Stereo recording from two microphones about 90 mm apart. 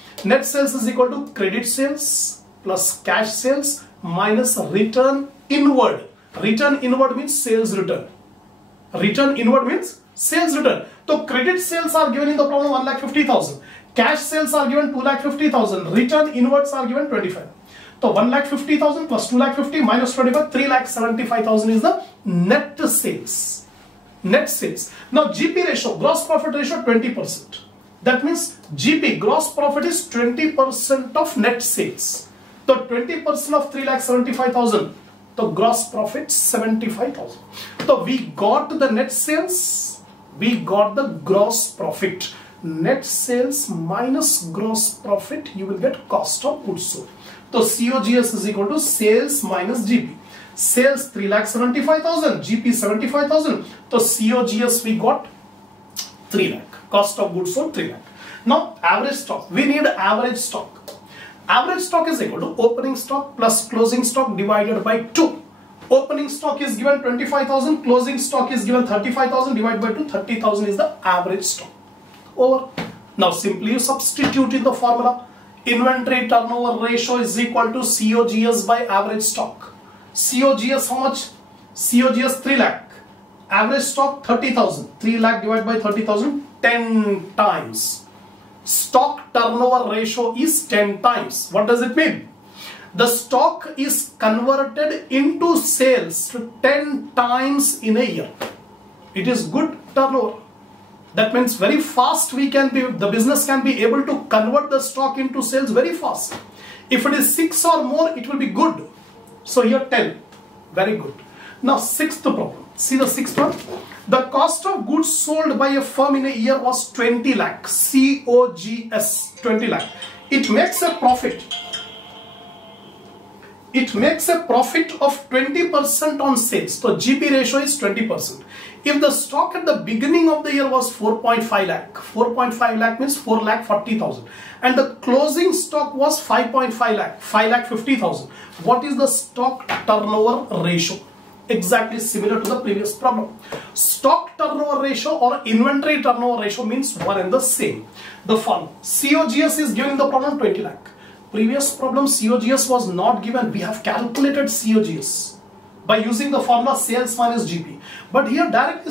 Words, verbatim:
Net sales is equal to credit sales plus cash sales minus return inward. Return inward means sales return. Return inward means sales return. So credit sales are given in the problem one lakh fifty thousand. Cash sales are given two lakh fifty thousand. Return inwards are given twenty-five. So one lakh fifty thousand plus two lakh fifty minus twenty-five, three lakh seventy-five thousand is the net sales. Net sales. Now G P ratio, gross profit ratio twenty percent. That means G P, gross profit, is twenty percent of net sales. So twenty percent of three lakh seventy-five thousand. So gross profit seventy-five thousand. So we got the net sales, we got the gross profit. Net sales minus gross profit, you will get cost of goods sold. So C O G S is equal to sales minus G P. Sales three lakh seventy-five thousand, G P seventy-five thousand. So C O G S we got three lakh. Cost of goods sold three lakh. Now average stock. We need average stock. Average stock is equal to opening stock plus closing stock divided by two. Opening stock is given twenty-five thousand, closing stock is given thirty-five thousand, divided by two, thirty thousand is the average stock. Over. Now simply you substitute in the formula. Inventory turnover ratio is equal to C O G S by average stock. C O G S how much? C O G S three lakh. Average stock thirty thousand. three lakh divided by thirty thousand, ten times. Stock turnover ratio is ten times. What does it mean? The stock is converted into sales ten times in a year. It is good turnover. That means very fast we can be, the business can be able to convert the stock into sales very fast. If it is six or more, it will be good. So here ten, very good. Now sixth problem. See the sixth one. The cost of goods sold by a firm in a year was twenty lakh. C O G S, twenty lakh. It makes a profit. It makes a profit of twenty percent on sales. So G P ratio is twenty percent. If the stock at the beginning of the year was four point five lakh, four point five lakh means four lakh forty thousand, and the closing stock was five point five lakh, five lakh fifty thousand. What is the stock turnover ratio? Exactly similar to the previous problem. Stock turnover ratio or inventory turnover ratio means one and the same. The firm C O G S is given in the problem twenty lakh. Previous problem C O G S was not given. We have calculated C O G S by using the formula sales minus G P. But here directly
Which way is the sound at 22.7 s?
10° left (ahead or behind).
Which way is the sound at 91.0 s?
15° left (ahead or behind).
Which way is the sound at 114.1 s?
10° left (ahead or behind).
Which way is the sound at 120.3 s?
Centre (ahead or behind).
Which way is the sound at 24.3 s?
10° left (ahead or behind).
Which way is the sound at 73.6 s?
10° left (ahead or behind).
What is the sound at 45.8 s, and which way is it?
Speech, 15° left (ahead or behind).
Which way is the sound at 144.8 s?
10° left (ahead or behind).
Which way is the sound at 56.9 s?
15° left (ahead or behind).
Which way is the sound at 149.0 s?
5° left (ahead or behind).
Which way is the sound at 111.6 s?
10° left (ahead or behind).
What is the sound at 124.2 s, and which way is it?
Speech, centre (ahead or behind).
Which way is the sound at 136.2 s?
10° left (ahead or behind).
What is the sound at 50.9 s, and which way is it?
Speech, 10° left (ahead or behind).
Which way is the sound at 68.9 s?
10° left (ahead or behind).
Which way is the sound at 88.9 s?
15° left (ahead or behind).